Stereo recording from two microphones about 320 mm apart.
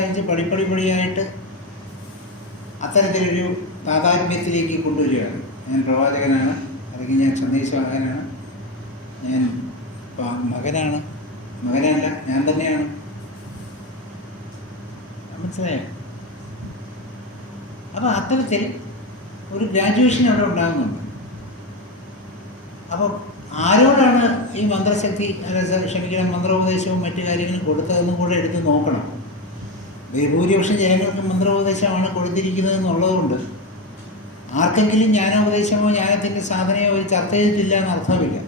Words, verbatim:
പടിപ്പടി പടിയായിട്ട് അത്തരത്തിലൊരു താതാത്മ്യത്തിലേക്ക് കൊണ്ടുവരികയാണ്. ഞാൻ പ്രവാചകനാണ്, അല്ലെങ്കിൽ ഞാൻ സന്ദേശവാഹകനാണ്, ഞാൻ മകനാണ്, മകനല്ല ഞാൻ തന്നെയാണ്. മനസ്സിലായോ? അപ്പോൾ അത്തരത്തിൽ ഒരു ഗ്രാജുവേഷൻ അവിടെ ഉണ്ടാകുന്നുണ്ട്. അപ്പോൾ ആരോടാണ് ഈ മന്ത്രശക്തി അല്ല ക്ഷമിക്കണം മന്ത്രോപദേശവും മറ്റു കാര്യങ്ങളും കൊടുത്തതെന്നും കൂടെ എടുത്ത് നോക്കണം. ഭൂരിപക്ഷം ജനങ്ങൾക്ക് മന്ത്രോപദേശമാണ് കൊടുത്തിരിക്കുന്നത് എന്നുള്ളതുകൊണ്ട് ആർക്കെങ്കിലും ജ്ഞാനോപദേശമോ ജ്ഞാനത്തിൻ്റെ സാധനയോ ഒരു ചർച്ച ചെയ്തിട്ടില്ല എന്നർത്ഥമില്ല.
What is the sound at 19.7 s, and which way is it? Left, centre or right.
Speech, left.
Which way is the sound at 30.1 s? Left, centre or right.
Left.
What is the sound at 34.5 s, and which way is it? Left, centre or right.
Speech, left.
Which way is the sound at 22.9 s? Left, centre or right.
Left.